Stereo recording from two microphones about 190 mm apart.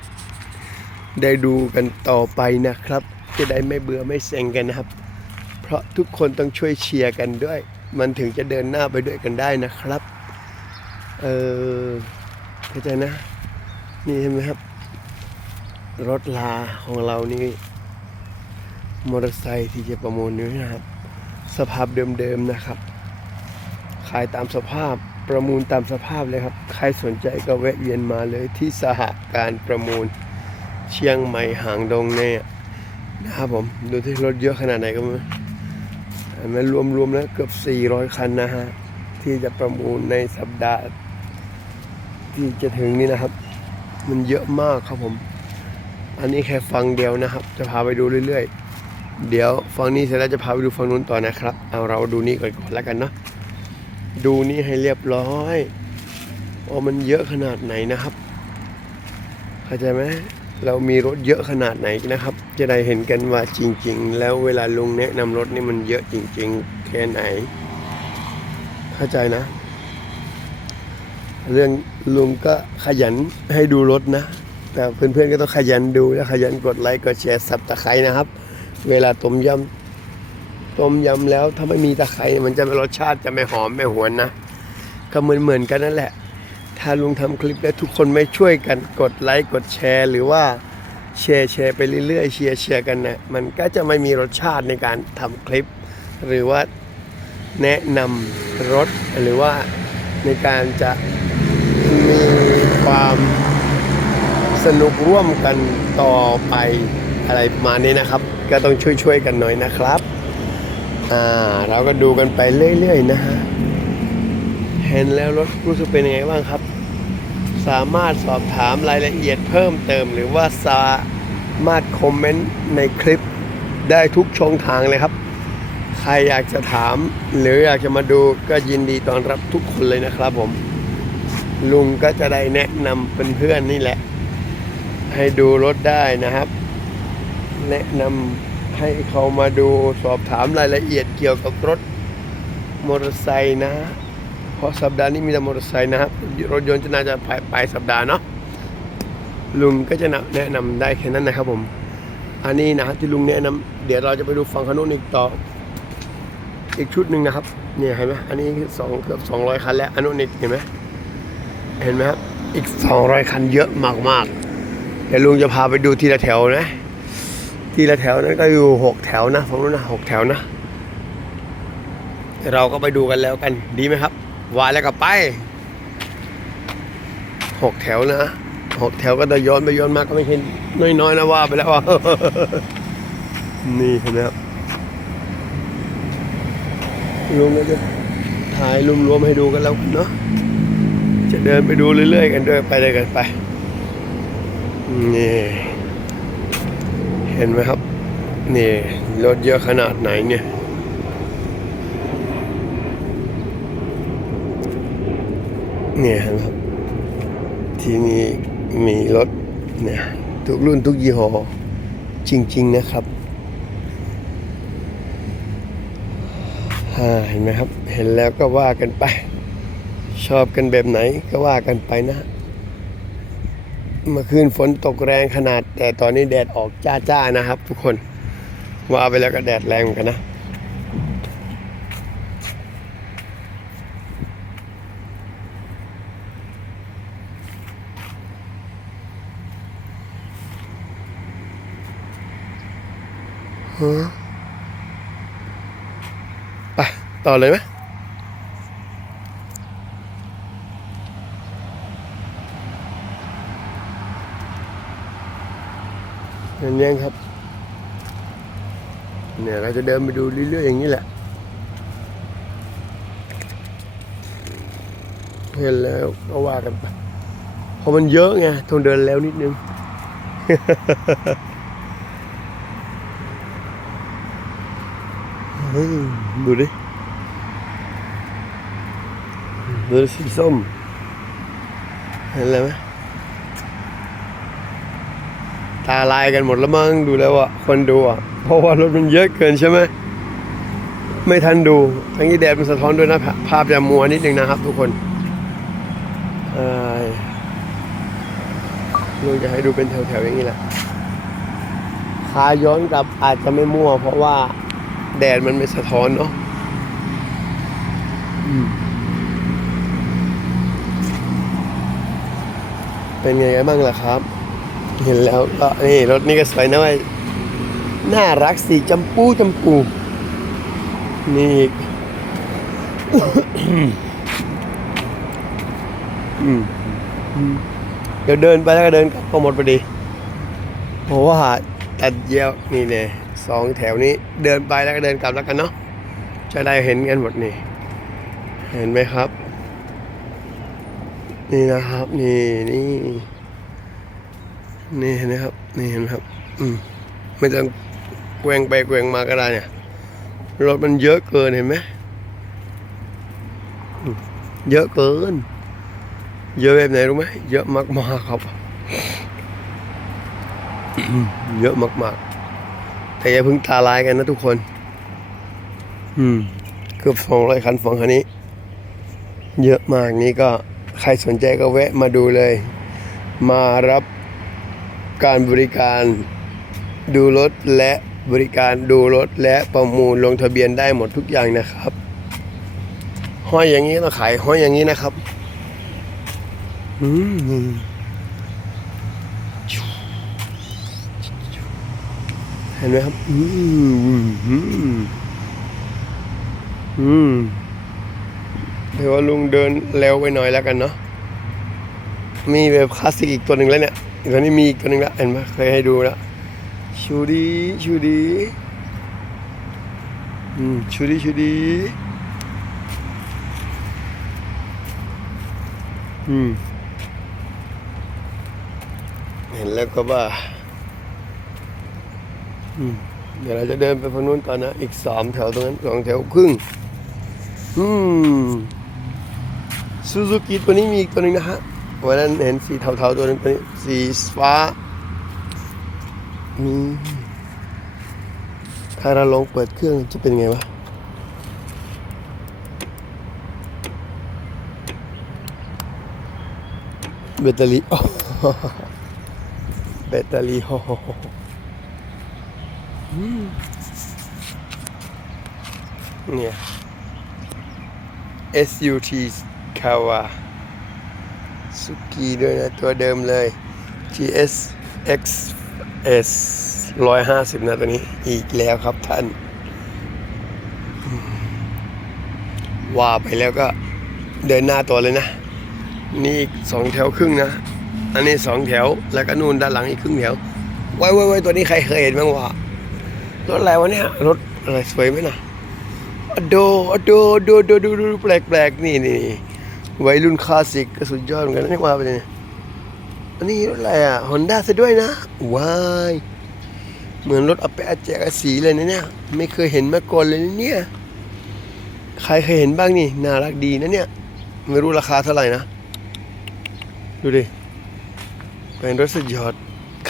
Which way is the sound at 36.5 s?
15° left (ahead or behind).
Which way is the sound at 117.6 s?
5° right (ahead or behind).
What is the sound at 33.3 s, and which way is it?
Speech, centre (ahead or behind).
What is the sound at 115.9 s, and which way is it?
Speech, 5° right (ahead or behind).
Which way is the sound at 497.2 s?
5° left (ahead or behind).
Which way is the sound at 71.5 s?
20° left (ahead or behind).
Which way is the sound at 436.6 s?
15° left (ahead or behind).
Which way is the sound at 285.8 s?
5° left (ahead or behind).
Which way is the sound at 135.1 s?
Centre (ahead or behind).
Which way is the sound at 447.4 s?
35° left (ahead or behind).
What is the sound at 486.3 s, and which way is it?
Speech, 5° left (ahead or behind).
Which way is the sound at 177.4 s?
5° right (ahead or behind).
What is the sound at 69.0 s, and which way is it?
Speech, 20° left (ahead or behind).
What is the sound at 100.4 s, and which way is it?
Speech, 15° left (ahead or behind).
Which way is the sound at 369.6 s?
5° right (ahead or behind).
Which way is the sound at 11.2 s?
Centre (ahead or behind).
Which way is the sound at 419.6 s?
Centre (ahead or behind).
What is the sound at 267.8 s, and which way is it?
Speech, 25° left (ahead or behind).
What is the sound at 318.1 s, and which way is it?
Speech, 15° right (ahead or behind).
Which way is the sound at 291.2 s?
15° right (ahead or behind).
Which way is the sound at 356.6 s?
5° left (ahead or behind).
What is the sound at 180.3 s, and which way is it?
Speech, 35° left (ahead or behind).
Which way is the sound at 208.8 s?
5° left (ahead or behind).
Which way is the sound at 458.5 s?
10° right (ahead or behind).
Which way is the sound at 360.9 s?
5° right (ahead or behind).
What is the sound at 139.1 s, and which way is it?
Speech, 10° left (ahead or behind).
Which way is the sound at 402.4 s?
10° right (ahead or behind).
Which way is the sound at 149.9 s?
Centre (ahead or behind).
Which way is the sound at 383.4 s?
5° right (ahead or behind).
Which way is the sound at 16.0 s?
5° right (ahead or behind).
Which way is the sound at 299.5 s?
5° right (ahead or behind).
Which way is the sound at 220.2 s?
Centre (ahead or behind).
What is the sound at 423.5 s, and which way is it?
Speech, 5° right (ahead or behind).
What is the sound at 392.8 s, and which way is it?
Speech, 15° left (ahead or behind).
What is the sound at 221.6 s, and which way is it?
Speech, 30° left (ahead or behind).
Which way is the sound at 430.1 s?
5° left (ahead or behind).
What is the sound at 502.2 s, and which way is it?
Speech, 10° left (ahead or behind).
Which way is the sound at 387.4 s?
5° left (ahead or behind).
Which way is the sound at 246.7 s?
5° right (ahead or behind).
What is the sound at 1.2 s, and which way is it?
Speech, 10° left (ahead or behind).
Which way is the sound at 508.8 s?
5° left (ahead or behind).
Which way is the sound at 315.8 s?
5° left (ahead or behind).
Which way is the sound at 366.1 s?
Centre (ahead or behind).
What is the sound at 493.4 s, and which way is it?
Speech, 20° right (ahead or behind).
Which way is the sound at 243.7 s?
20° right (ahead or behind).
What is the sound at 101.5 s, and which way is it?
Vehicle, 60° left (ahead or behind).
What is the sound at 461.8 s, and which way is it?
Speech, 20° right (ahead or behind).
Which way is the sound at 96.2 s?
Centre (ahead or behind).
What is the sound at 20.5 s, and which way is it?
Speech, 10° right (ahead or behind).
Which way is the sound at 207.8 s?
10° left (ahead or behind).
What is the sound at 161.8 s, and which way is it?
Speech, 5° right (ahead or behind).